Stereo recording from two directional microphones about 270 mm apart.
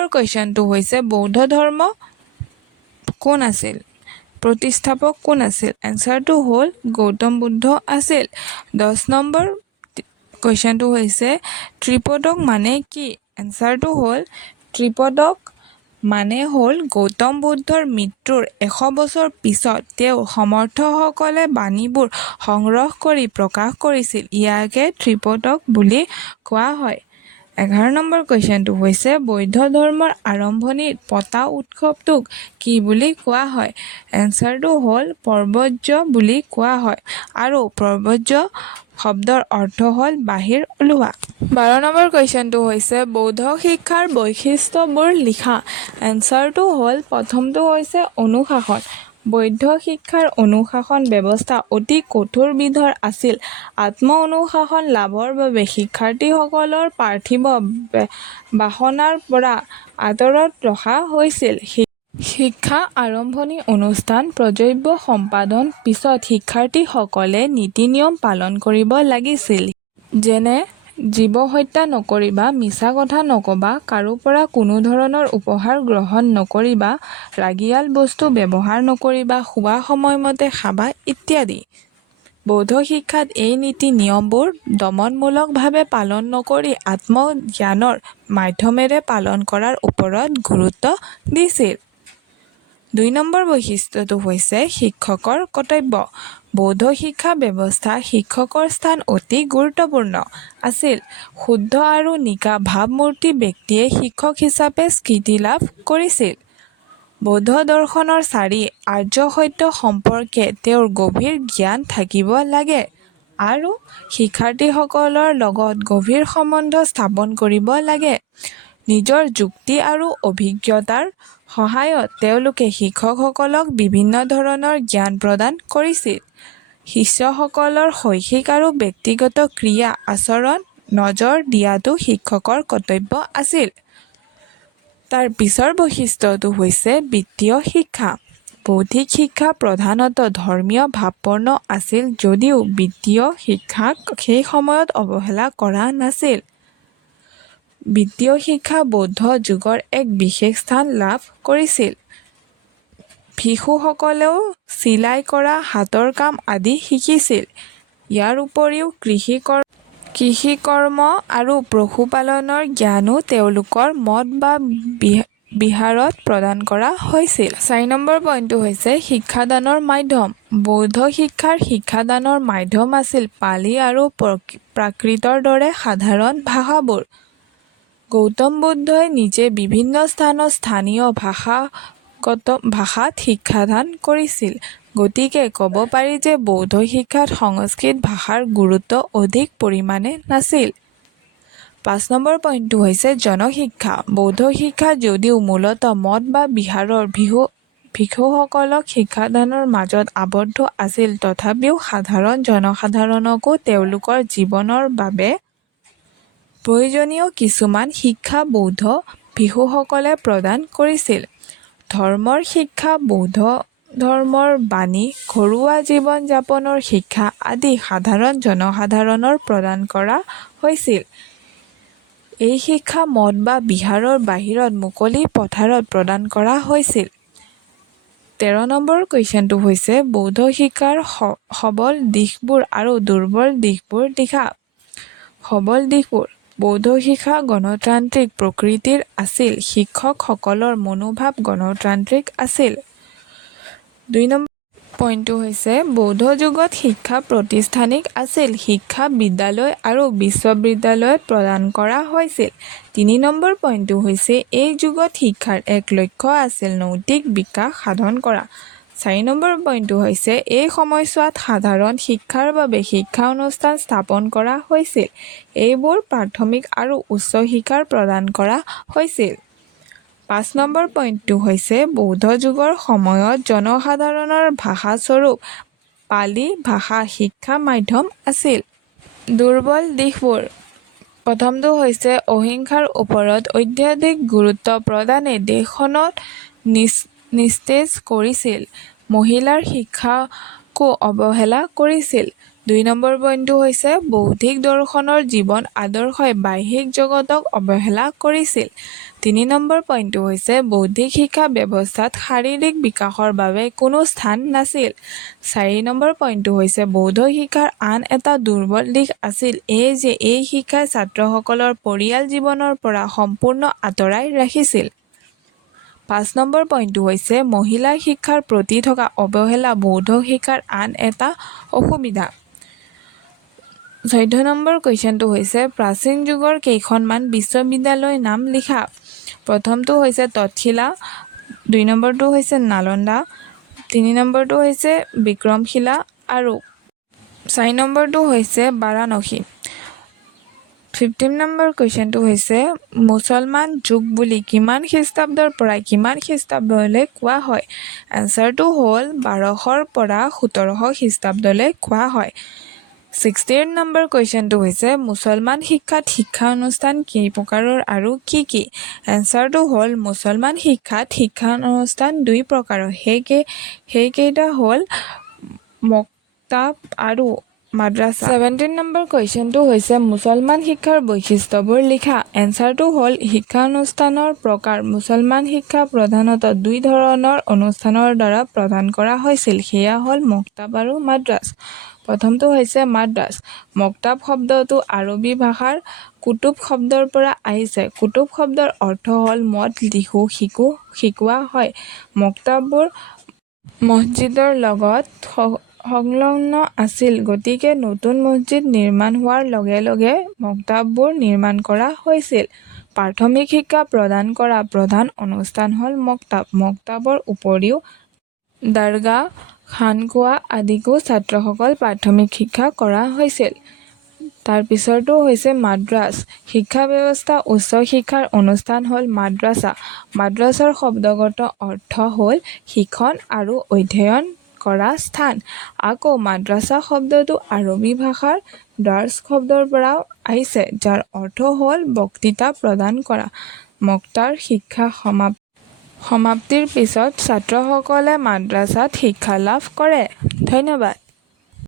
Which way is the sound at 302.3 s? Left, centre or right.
Right.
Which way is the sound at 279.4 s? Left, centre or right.
Right.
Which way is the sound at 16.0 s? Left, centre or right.
Right.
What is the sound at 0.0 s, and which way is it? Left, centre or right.
Speech, right.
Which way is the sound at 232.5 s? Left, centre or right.
Right.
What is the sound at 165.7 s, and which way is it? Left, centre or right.
Speech, right.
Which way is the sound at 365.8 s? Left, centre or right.
Right.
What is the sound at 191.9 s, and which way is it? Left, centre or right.
Speech, right.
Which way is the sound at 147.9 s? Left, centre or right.
Right.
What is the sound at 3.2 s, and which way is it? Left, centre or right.
Speech, right.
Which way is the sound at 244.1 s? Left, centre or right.
Right.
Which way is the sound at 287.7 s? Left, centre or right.
Right.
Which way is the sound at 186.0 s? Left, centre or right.
Right.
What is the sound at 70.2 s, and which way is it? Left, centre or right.
Speech, right.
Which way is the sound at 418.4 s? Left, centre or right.
Right.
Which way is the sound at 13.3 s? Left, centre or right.
Right.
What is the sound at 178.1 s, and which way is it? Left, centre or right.
Speech, right.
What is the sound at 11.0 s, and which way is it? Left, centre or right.
Speech, right.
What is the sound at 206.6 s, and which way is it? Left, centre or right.
Speech, right.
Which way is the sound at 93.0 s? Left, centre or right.
Right.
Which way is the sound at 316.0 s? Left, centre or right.
Right.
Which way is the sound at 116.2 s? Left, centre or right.
Right.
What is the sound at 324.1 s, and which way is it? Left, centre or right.
Speech, right.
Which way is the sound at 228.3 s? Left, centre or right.
Right.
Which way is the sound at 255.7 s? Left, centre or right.
Right.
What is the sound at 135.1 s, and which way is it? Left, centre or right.
A woman's voice, right.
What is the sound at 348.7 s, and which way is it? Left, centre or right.
Speech, right.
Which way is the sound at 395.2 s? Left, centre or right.
Right.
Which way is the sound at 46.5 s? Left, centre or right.
Right.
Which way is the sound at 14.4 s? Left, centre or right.
Centre.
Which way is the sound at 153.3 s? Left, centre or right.
Right.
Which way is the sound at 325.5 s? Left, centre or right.
Right.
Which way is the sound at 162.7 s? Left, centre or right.
Right.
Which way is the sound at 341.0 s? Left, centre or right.
Right.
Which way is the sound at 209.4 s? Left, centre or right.
Right.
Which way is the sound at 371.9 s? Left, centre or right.
Right.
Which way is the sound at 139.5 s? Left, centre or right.
Right.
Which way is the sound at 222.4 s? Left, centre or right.
Right.